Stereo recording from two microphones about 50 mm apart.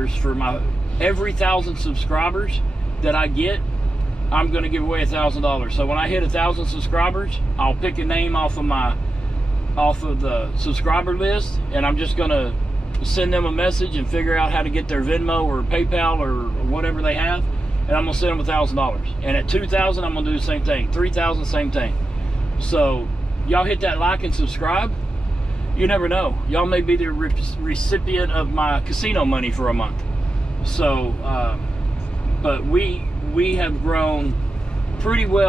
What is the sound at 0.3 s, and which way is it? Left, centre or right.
Speech, left.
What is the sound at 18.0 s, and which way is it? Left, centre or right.
A man's voice, centre.